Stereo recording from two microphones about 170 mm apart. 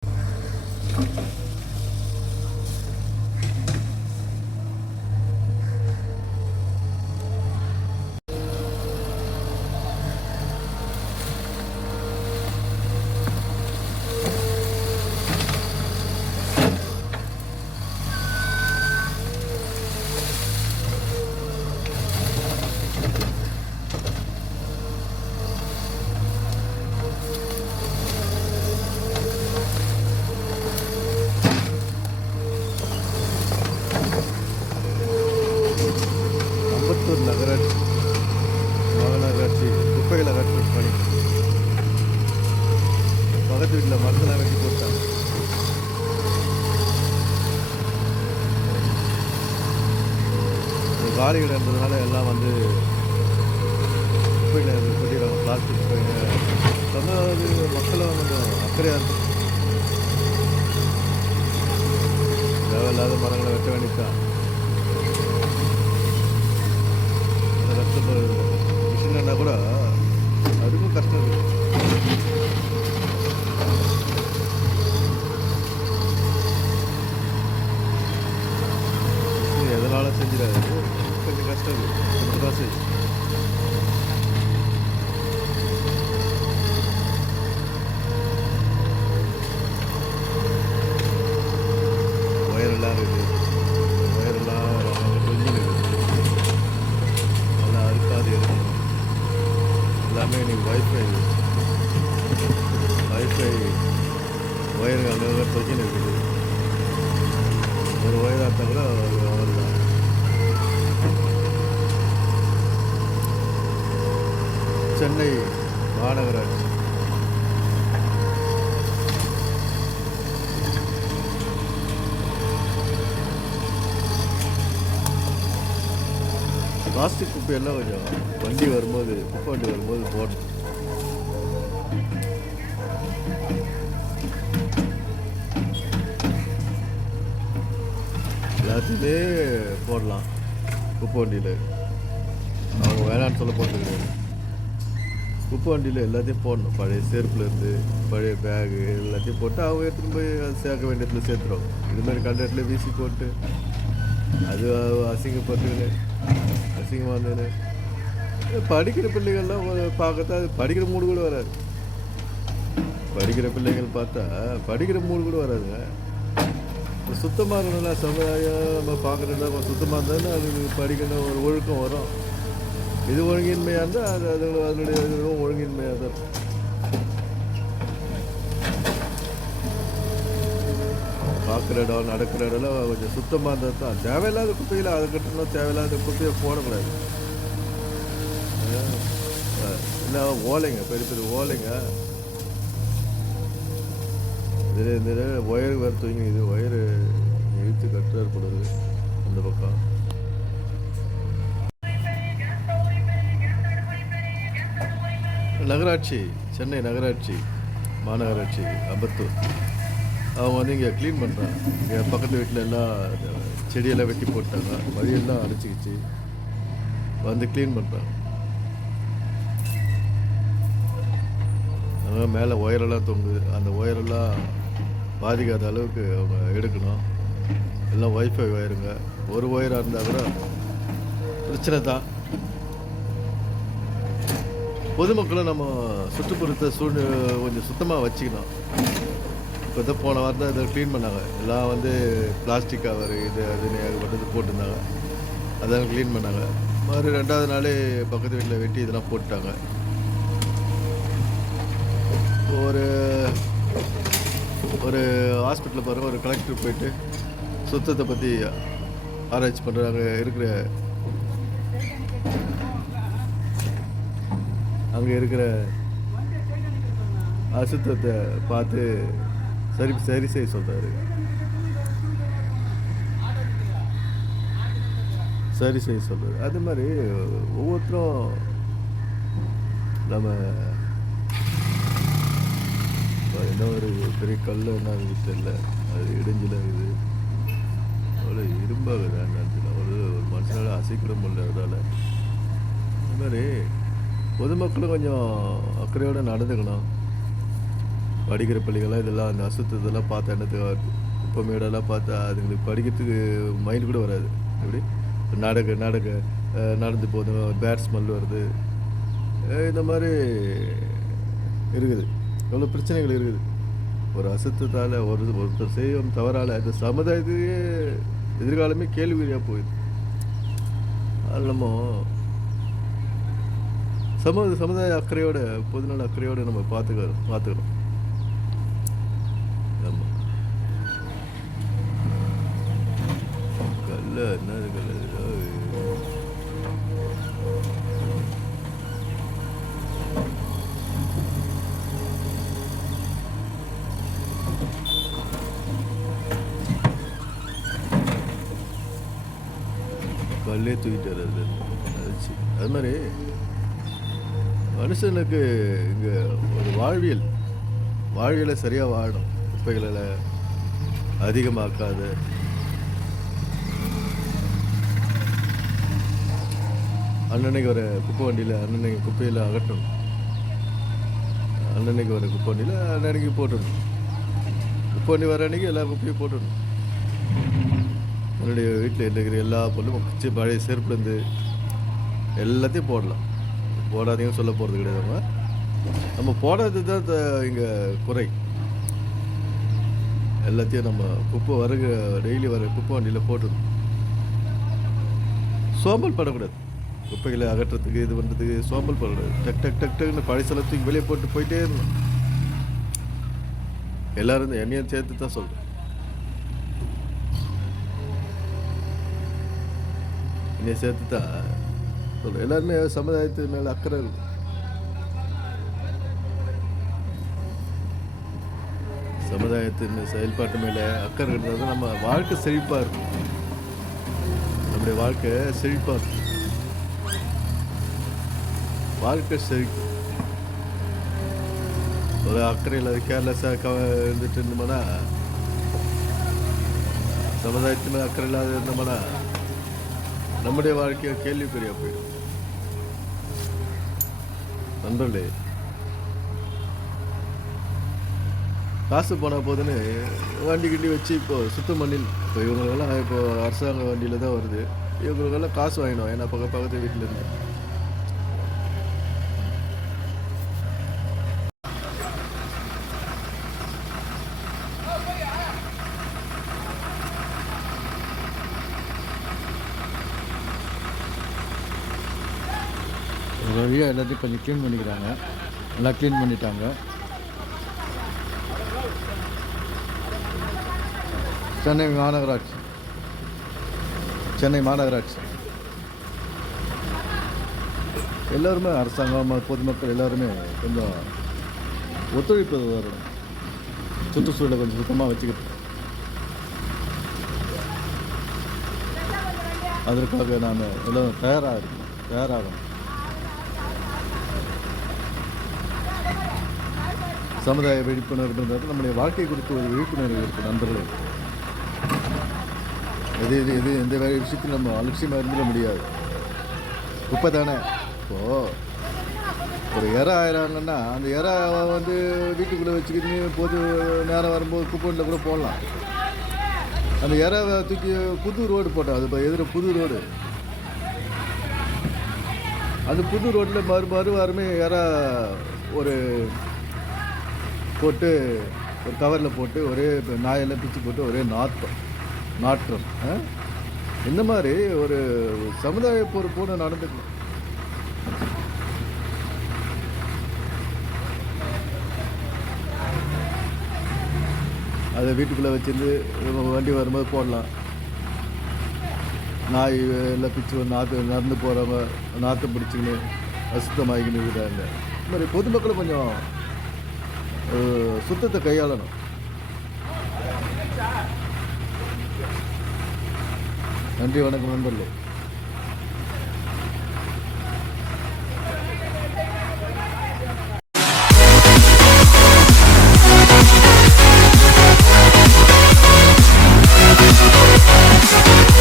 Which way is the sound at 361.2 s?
10° left (ahead or behind).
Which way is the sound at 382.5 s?
10° left (ahead or behind).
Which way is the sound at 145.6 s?
5° left (ahead or behind).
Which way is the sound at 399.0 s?
5° left (ahead or behind).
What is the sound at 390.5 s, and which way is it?
Speech, 10° left (ahead or behind).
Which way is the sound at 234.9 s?
Centre (ahead or behind).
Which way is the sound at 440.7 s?
5° left (ahead or behind).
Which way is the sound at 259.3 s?
10° left (ahead or behind).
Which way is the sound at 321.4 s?
10° left (ahead or behind).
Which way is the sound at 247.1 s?
5° left (ahead or behind).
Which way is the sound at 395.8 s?
5° left (ahead or behind).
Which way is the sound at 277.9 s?
15° left (ahead or behind).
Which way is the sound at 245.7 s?
5° left (ahead or behind).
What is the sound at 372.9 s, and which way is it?
Speech, 5° left (ahead or behind).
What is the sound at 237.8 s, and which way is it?
Speech, centre (ahead or behind).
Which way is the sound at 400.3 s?
5° left (ahead or behind).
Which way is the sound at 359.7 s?
Centre (ahead or behind).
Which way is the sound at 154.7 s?
5° left (ahead or behind).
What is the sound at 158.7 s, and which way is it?
Speech, 10° left (ahead or behind).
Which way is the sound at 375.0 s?
5° left (ahead or behind).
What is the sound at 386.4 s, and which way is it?
Speech, 10° left (ahead or behind).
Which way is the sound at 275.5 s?
25° left (ahead or behind).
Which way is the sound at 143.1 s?
5° left (ahead or behind).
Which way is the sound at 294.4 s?
5° left (ahead or behind).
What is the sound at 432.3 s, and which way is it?
Speech, 5° left (ahead or behind).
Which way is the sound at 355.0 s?
5° left (ahead or behind).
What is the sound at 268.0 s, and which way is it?
Speech, 10° left (ahead or behind).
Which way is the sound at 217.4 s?
5° left (ahead or behind).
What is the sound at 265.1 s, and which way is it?
Speech, 10° left (ahead or behind).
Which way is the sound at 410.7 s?
5° left (ahead or behind).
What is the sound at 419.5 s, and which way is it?
Speech, 5° left (ahead or behind).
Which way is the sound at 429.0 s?
5° left (ahead or behind).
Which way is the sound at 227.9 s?
Centre (ahead or behind).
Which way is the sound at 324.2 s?
10° left (ahead or behind).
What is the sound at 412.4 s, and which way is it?
Speech, 20° left (ahead or behind).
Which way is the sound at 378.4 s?
5° left (ahead or behind).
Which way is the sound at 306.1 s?
5° left (ahead or behind).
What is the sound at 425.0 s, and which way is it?
Speech, centre (ahead or behind).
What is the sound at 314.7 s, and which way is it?
Speech, 10° left (ahead or behind).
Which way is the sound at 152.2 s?
5° left (ahead or behind).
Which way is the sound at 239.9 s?
5° left (ahead or behind).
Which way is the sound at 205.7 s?
10° left (ahead or behind).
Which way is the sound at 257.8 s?
5° left (ahead or behind).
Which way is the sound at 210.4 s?
5° left (ahead or behind).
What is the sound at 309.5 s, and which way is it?
Speech, 10° left (ahead or behind).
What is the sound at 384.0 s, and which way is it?
Speech, 5° left (ahead or behind).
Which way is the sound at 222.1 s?
5° left (ahead or behind).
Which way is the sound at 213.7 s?
10° left (ahead or behind).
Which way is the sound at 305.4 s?
5° left (ahead or behind).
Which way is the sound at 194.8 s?
10° left (ahead or behind).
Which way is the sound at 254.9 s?
5° left (ahead or behind).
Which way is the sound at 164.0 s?
5° left (ahead or behind).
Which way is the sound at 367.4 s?
5° left (ahead or behind).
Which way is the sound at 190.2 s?
5° left (ahead or behind).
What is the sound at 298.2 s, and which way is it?
Speech, 5° left (ahead or behind).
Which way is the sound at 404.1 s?
5° left (ahead or behind).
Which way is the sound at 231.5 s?
Centre (ahead or behind).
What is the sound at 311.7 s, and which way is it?
Speech, 30° left (ahead or behind).